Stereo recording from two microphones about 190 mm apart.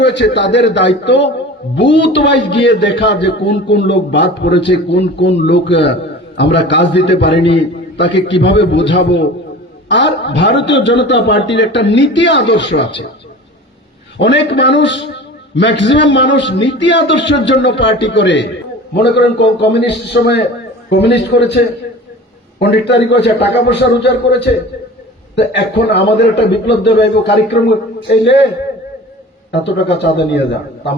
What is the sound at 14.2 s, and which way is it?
A man's voice, 70° left (ahead or behind).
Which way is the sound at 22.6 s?
65° left (ahead or behind).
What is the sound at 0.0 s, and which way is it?
A man's voice, 70° left (ahead or behind).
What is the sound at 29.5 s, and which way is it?
A man's voice, 65° left (ahead or behind).